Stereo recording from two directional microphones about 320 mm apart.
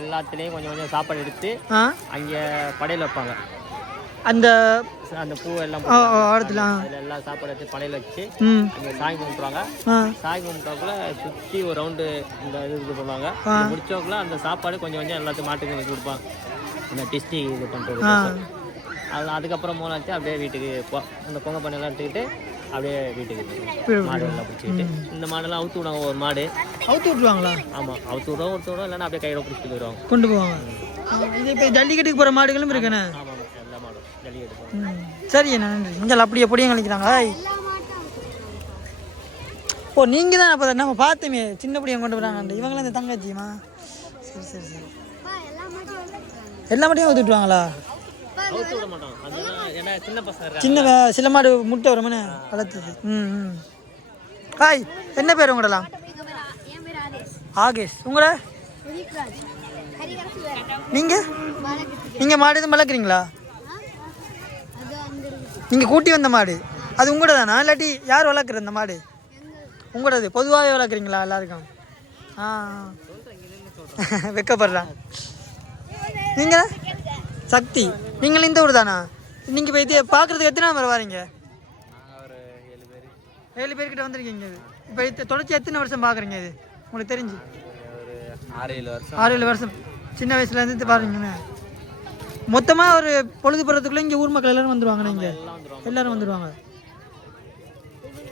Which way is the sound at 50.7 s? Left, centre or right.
Centre.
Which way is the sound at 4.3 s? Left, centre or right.
Centre.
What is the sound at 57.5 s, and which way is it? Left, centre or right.
Speech, centre.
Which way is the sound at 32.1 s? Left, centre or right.
Centre.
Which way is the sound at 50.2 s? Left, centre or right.
Left.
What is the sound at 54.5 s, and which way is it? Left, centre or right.
Speech, centre.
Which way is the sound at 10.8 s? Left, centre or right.
Centre.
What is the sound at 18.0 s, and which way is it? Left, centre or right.
Speech, centre.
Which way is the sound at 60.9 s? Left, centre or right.
Centre.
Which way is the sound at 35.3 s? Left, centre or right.
Centre.